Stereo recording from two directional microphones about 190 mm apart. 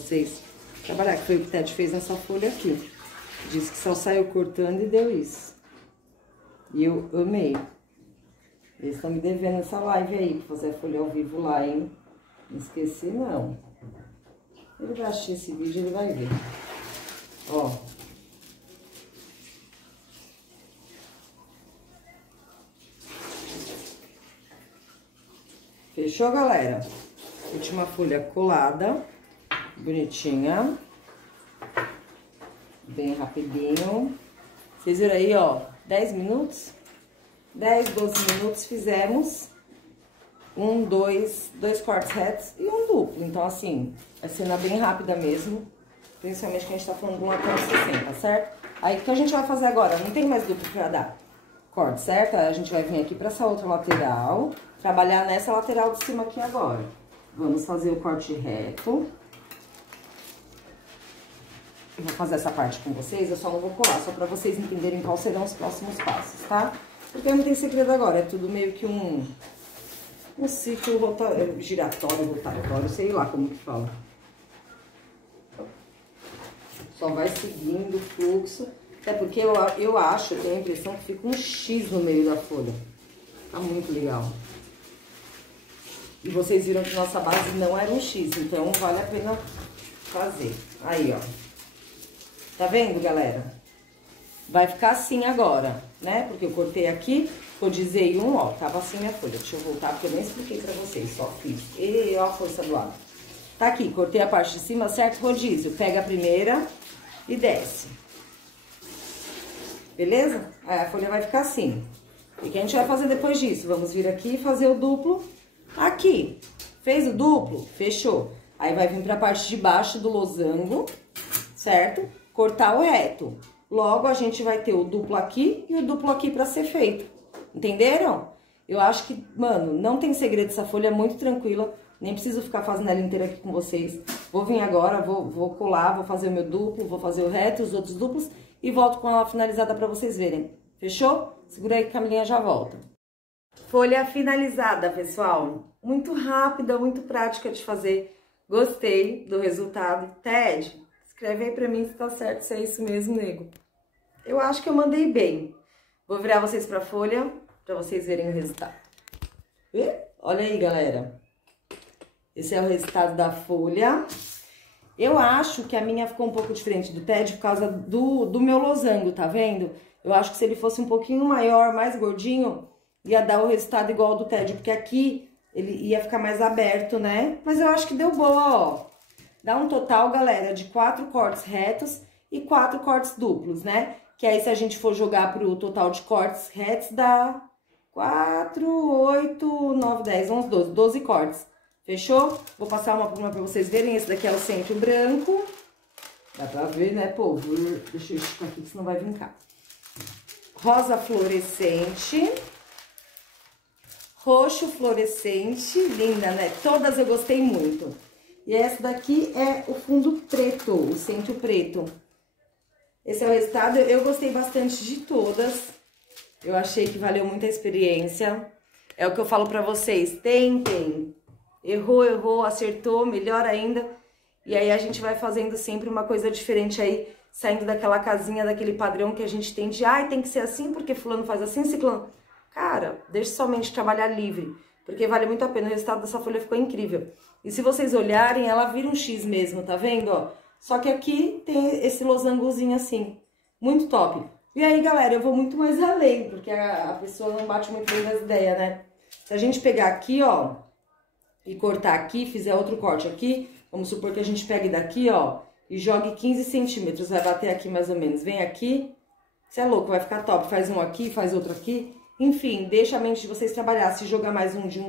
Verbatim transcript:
vocês trabalhar, que foi o que o Ted fez nessa folha aqui. Disse que só saiu cortando e deu isso. E eu amei. Eles estão me devendo essa live aí, pra fazer a folha ao vivo lá, hein? Não esqueci, não. Ele vai assistir esse vídeo, ele vai ver. Ó. Fechou, galera? Última folha colada. Bonitinha. Bem rapidinho. Vocês viram aí, ó, dez minutos? dez, doze minutos fizemos um, dois, dois cortes retos e um duplo. Então, assim, a cena bem rápida mesmo. Principalmente que a gente tá falando de um até uns sessenta, certo? Aí, o que a gente vai fazer agora? Não tem mais duplo pra dar corte, certo? Aí a gente vai vir aqui pra essa outra lateral, trabalhar nessa lateral de cima aqui agora. Vamos fazer o corte reto. Eu vou fazer essa parte com vocês, eu só não vou colar, só pra vocês entenderem quais serão os próximos passos, tá? Porque não tem segredo agora, é tudo meio que um, um ciclo rotatório, giratório, rotatório, sei lá como que fala. Só vai seguindo o fluxo, até porque eu, eu acho, eu tenho a impressão que fica um X no meio da folha. Tá muito legal. E vocês viram que nossa base não era um X, então vale a pena fazer. Aí, ó. Tá vendo, galera? Vai ficar assim agora, né? Porque eu cortei aqui, codizei um, ó, tava assim minha folha. Deixa eu voltar, porque eu nem expliquei pra vocês, só fiz. E ó a força do lado. Tá aqui, cortei a parte de cima, certo? Rodízio. Pega a primeira e desce. Beleza? Aí a folha vai ficar assim. E o que a gente vai fazer depois disso? Vamos vir aqui e fazer o duplo aqui. Fez o duplo? Fechou. Aí vai vir pra parte de baixo do losango, certo? Cortar o reto. Logo, a gente vai ter o duplo aqui e o duplo aqui pra ser feito. Entenderam? Eu acho que, mano, não tem segredo, essa folha é muito tranquila. Nem preciso ficar fazendo ela inteira aqui com vocês. Vou vir agora, vou, vou colar, vou fazer o meu duplo, vou fazer o reto e os outros duplos. E volto com ela finalizada pra vocês verem. Fechou? Segura aí que a Camilinha já volta. Folha finalizada, pessoal. Muito rápida, muito prática de fazer. Gostei do resultado. Ted, escreve aí pra mim se tá certo, se é isso mesmo, nego. Eu acho que eu mandei bem. Vou virar vocês pra folha, pra vocês verem o resultado. E, olha aí, galera. Esse é o resultado da folha. Eu acho que a minha ficou um pouco diferente do Ted por causa do, do meu losango, tá vendo? Eu acho que se ele fosse um pouquinho maior, mais gordinho, ia dar o resultado igual ao do Ted. Porque aqui ele ia ficar mais aberto, né? Mas eu acho que deu boa, ó. Dá um total, galera, de quatro cortes retos e quatro cortes duplos, né? Que aí, se a gente for jogar pro total de cortes retos, dá quatro, oito, nove, dez, onze, doze. doze cortes. Fechou? Vou passar uma por uma pra vocês verem. Esse daqui é o centro branco. Dá pra ver, né, povo? Deixa eu esticar aqui, que senão vai vincar. Rosa fluorescente. Roxo fluorescente. Linda, né? Todas eu gostei muito. E essa daqui é o fundo preto, o centro preto. Esse é o resultado. Eu gostei bastante de todas. Eu achei que valeu muito a experiência. É o que eu falo pra vocês. Tentem. Errou, errou, acertou, melhor ainda. E aí a gente vai fazendo sempre uma coisa diferente aí, saindo daquela casinha, daquele padrão que a gente tem de, ai, tem que ser assim porque fulano faz assim, ciclano. Cara, deixe somente trabalhar livre, porque vale muito a pena. O resultado dessa folha ficou incrível. E se vocês olharem, ela vira um X mesmo, tá vendo, ó? Só que aqui tem esse losangozinho assim, muito top. E aí, galera, eu vou muito mais além, porque a, a pessoa não bate muito bem das ideias, né? Se a gente pegar aqui, ó, e cortar aqui, fizer outro corte aqui, vamos supor que a gente pegue daqui, ó, e jogue quinze centímetros, vai bater aqui mais ou menos. Vem aqui, você é louco, vai ficar top. Faz um aqui, faz outro aqui. Enfim, deixa a mente de vocês trabalhar. Se jogar mais um de um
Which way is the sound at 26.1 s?
30° left (ahead or behind).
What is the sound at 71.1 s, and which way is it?
Speech, 35° left (ahead or behind).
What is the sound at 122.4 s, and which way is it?
A woman's voice, 30° left (ahead or behind).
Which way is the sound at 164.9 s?
35° left (ahead or behind).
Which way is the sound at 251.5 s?
35° left (ahead or behind).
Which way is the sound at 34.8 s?
35° left (ahead or behind).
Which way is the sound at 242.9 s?
35° left (ahead or behind).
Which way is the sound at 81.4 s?
20° left (ahead or behind).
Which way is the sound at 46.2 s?
40° left (ahead or behind).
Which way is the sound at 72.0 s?
15° left (ahead or behind).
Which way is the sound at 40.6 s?
35° left (ahead or behind).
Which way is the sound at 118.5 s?
30° left (ahead or behind).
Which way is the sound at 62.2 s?
20° left (ahead or behind).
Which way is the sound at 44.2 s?
25° left (ahead or behind).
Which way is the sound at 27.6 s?
45° left (ahead or behind).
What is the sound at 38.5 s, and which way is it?
Speech, 30° left (ahead or behind).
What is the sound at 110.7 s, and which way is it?
A woman's voice, 30° left (ahead or behind).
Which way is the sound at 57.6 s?
10° left (ahead or behind).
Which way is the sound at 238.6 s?
35° left (ahead or behind).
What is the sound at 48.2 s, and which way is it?
Speech, 30° left (ahead or behind).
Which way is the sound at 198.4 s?
15° left (ahead or behind).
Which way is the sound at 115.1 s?
30° left (ahead or behind).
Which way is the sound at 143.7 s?
5° left (ahead or behind).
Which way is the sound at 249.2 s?
35° left (ahead or behind).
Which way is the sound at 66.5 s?
25° left (ahead or behind).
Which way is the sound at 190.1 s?
30° left (ahead or behind).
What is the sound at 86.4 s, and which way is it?
Speech, 25° left (ahead or behind).